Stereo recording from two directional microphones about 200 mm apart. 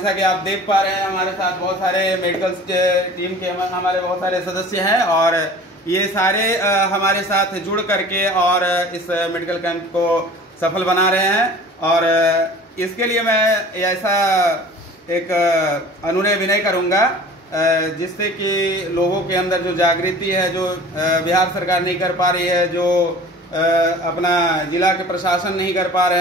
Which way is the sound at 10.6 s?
10° left (ahead or behind).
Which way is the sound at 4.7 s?
15° left (ahead or behind).